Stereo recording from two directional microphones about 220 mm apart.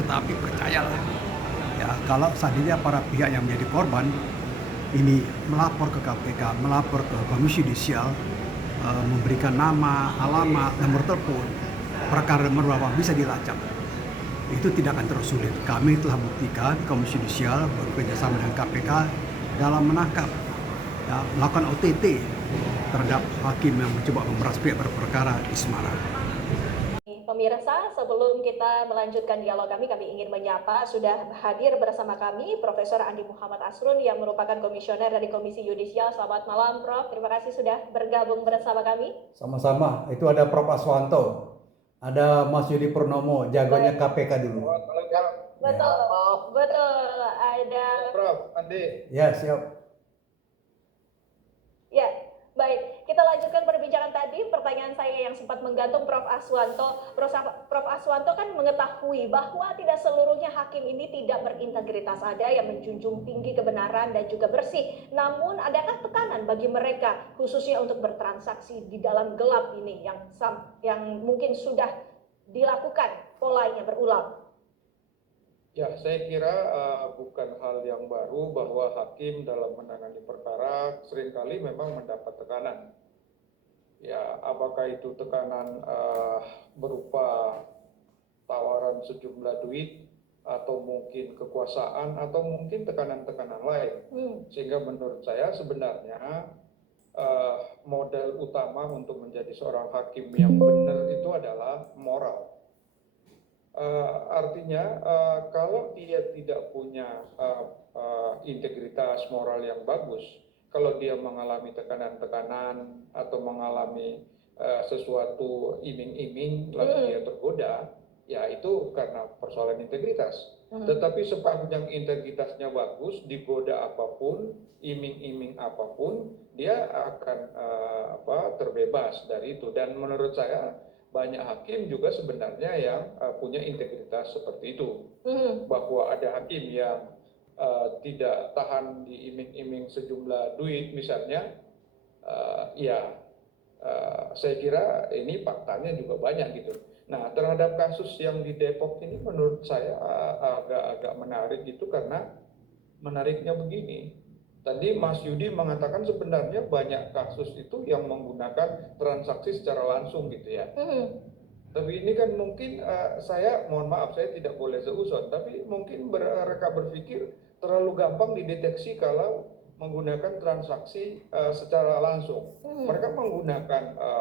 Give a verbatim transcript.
Tapi percayalah, ya kalau seandainya para pihak yang menjadi korban ini melapor ke K P K, melapor ke Komisi Yudisial, e, memberikan nama, alamat, nomor telepon, perkara berapa bisa dilacak. Itu tidak akan terus sulit. Kami telah buktikan Komisi Yudisial bekerjasama dengan K P K dalam menangkap, ya, melakukan O T T terhadap hakim yang mencoba memeras pihak berperkara di Semarang. Pemirsa, sebelum kita melanjutkan dialog kami, kami ingin menyapa sudah hadir bersama kami Profesor Andi Muhammad Asrun yang merupakan komisioner dari Komisi Yudisial. Selamat malam, Prof. Terima kasih sudah bergabung bersama kami. Sama-sama. Itu ada Prof Aswanto, ada Mas Yudi Purnomo, jagonya K P K dulu. Betul, ya. Betul. Ada Prof Andi. Ya, siap. Ya. Baik, kita lanjutkan perbincangan tadi. Pertanyaan saya yang sempat menggantung Prof Aswanto. Prof Aswanto kan mengetahui bahwa tidak seluruhnya hakim ini tidak berintegritas. Ada yang menjunjung tinggi kebenaran dan juga bersih. Namun adakah tekanan bagi mereka khususnya untuk bertransaksi di dalam gelap ini yang yang mungkin sudah dilakukan polanya berulang? Ya, saya kira uh, bukan hal yang baru bahwa hakim dalam menangani perkara seringkali memang mendapat tekanan. Ya, apakah itu tekanan uh, berupa tawaran sejumlah duit, atau mungkin kekuasaan, atau mungkin tekanan-tekanan lain. Hmm. Sehingga menurut saya sebenarnya uh, modal utama untuk menjadi seorang hakim yang benar itu adalah moral. Uh, artinya uh, kalau dia tidak punya uh, uh, integritas moral yang bagus, kalau dia mengalami tekanan-tekanan atau mengalami uh, sesuatu iming-iming lalu mm. dia tergoda, ya itu karena persoalan integritas. Mm. Tetapi sepanjang integritasnya bagus, digoda apapun, iming-iming apapun, dia akan uh, apa, terbebas dari itu. Dan menurut saya banyak hakim juga sebenarnya yang uh, punya integritas seperti itu. Mm. Bahwa ada hakim yang uh, tidak tahan diiming-iming sejumlah duit misalnya, uh, ya uh, saya kira ini faktanya juga banyak gitu. Nah, terhadap kasus yang di Depok ini menurut saya agak-agak uh, menarik itu karena menariknya begini. Tadi Mas Yudi mengatakan sebenarnya banyak kasus itu yang menggunakan transaksi secara langsung gitu ya. Mm-hmm. Tapi ini kan mungkin uh, saya, mohon maaf saya tidak boleh seuzon, tapi mungkin mereka berpikir terlalu gampang dideteksi kalau menggunakan transaksi uh, secara langsung. Mm-hmm. Mereka menggunakan uh,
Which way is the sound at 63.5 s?
45° right (ahead or behind).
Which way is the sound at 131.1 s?
40° right (ahead or behind).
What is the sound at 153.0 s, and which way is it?
A man's voice, 40° right (ahead or behind).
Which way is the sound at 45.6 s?
40° right (ahead or behind).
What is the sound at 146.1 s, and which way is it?
Speech, 40° right (ahead or behind).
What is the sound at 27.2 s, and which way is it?
A woman's voice, 40° right (ahead or behind).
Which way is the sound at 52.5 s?
40° right (ahead or behind).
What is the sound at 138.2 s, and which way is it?
A man's voice, 40° right (ahead or behind).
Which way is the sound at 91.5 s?
40° right (ahead or behind).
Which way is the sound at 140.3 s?
40° right (ahead or behind).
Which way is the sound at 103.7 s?
40° right (ahead or behind).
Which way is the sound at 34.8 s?
40° right (ahead or behind).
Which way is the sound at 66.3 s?
45° right (ahead or behind).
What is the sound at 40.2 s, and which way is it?
Speech, centre (ahead or behind).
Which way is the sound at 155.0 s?
40° right (ahead or behind).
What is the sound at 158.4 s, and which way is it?
A woman's voice, 40° right (ahead or behind).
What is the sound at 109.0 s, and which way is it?
A man's voice, 40° right (ahead or behind).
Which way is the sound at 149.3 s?
40° right (ahead or behind).